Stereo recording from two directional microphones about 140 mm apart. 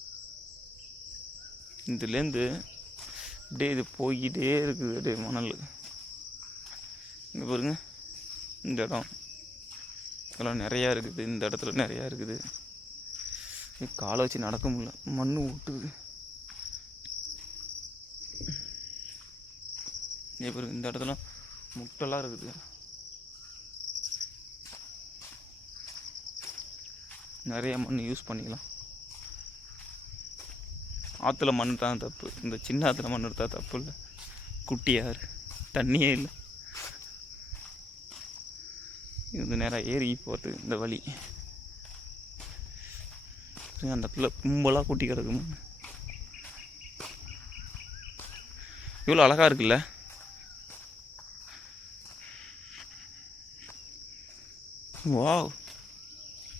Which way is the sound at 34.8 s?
5° right (ahead or behind).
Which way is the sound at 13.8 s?
15° right (ahead or behind).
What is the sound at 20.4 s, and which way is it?
Cricket, 10° left (ahead or behind).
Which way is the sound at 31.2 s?
Centre (ahead or behind).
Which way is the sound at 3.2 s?
10° right (ahead or behind).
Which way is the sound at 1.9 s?
Centre (ahead or behind).